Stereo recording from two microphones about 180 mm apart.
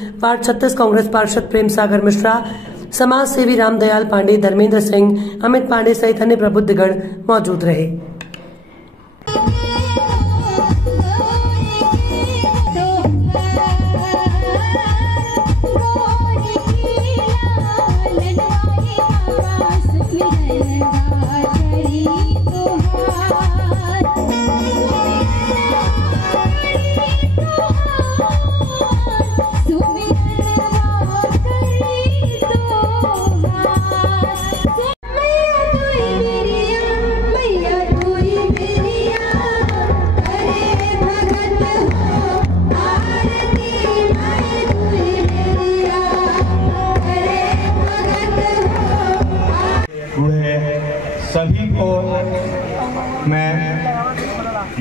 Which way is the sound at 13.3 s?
45° left (ahead or behind).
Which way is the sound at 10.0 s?
50° left (ahead or behind).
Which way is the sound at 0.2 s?
20° left (ahead or behind).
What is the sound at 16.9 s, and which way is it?
Music, 50° left (ahead or behind).